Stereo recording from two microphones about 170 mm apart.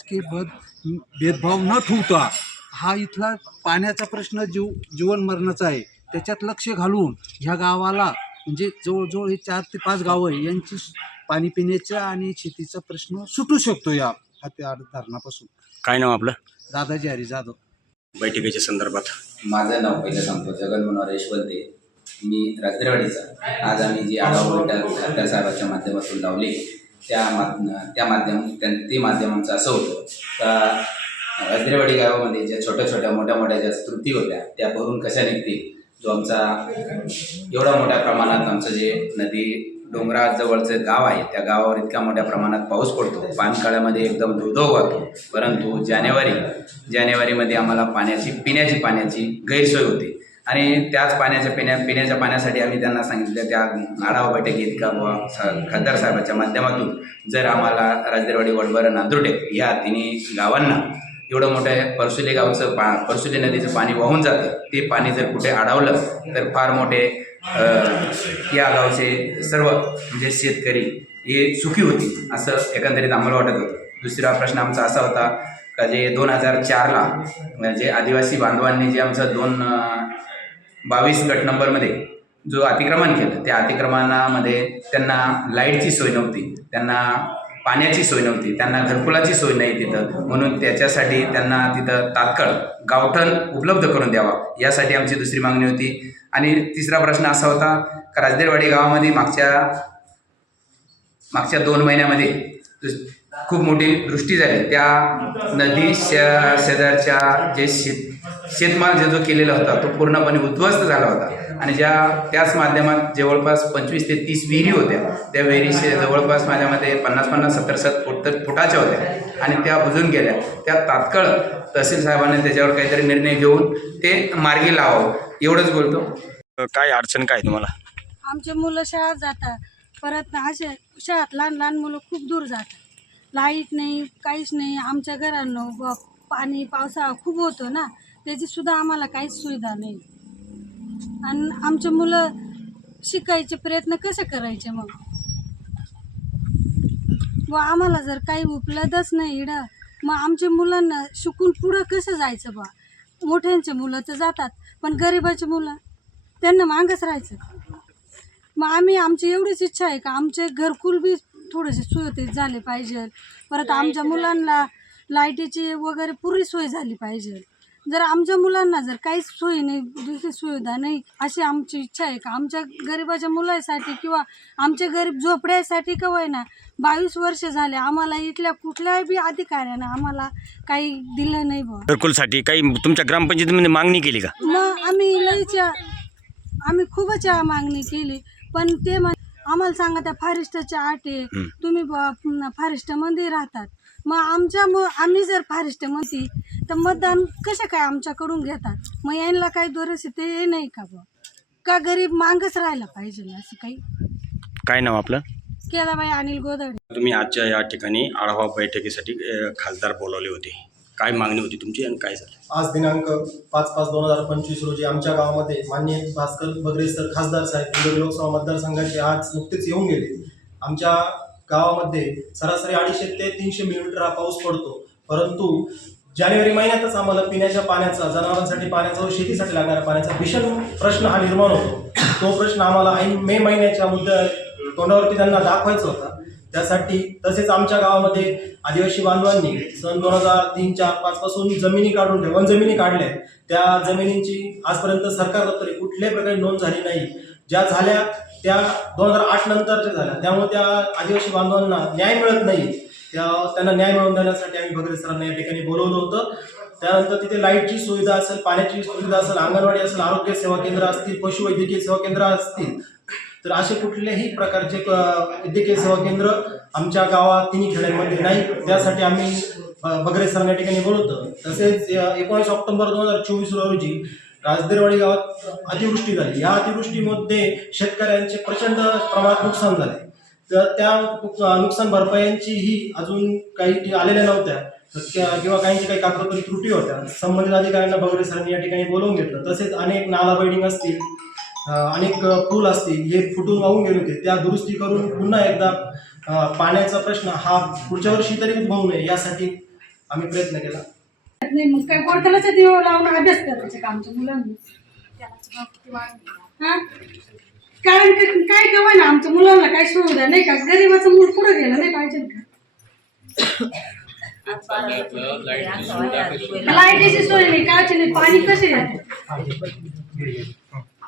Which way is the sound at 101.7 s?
5° left (ahead or behind).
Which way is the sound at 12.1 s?
25° left (ahead or behind).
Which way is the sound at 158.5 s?
25° left (ahead or behind).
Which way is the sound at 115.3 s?
5° left (ahead or behind).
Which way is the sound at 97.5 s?
5° left (ahead or behind).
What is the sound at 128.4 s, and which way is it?
Speech, 30° left (ahead or behind).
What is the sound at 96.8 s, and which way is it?
A man's voice, centre (ahead or behind).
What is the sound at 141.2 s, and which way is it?
Speech, 25° left (ahead or behind).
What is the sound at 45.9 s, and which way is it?
A man's voice, 5° left (ahead or behind).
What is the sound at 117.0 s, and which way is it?
A man's voice, 5° left (ahead or behind).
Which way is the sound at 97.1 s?
15° left (ahead or behind).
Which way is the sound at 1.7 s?
30° left (ahead or behind).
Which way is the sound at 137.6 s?
30° left (ahead or behind).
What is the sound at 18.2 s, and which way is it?
Speech, centre (ahead or behind).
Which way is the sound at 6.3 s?
10° left (ahead or behind).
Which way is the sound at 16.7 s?
30° left (ahead or behind).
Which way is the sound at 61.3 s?
5° left (ahead or behind).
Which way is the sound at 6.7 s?
25° left (ahead or behind).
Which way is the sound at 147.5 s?
25° left (ahead or behind).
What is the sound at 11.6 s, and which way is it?
Speech, 15° left (ahead or behind).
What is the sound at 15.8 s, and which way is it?
Speech, 5° left (ahead or behind).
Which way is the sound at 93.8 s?
Centre (ahead or behind).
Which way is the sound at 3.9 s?
15° left (ahead or behind).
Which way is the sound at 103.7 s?
5° left (ahead or behind).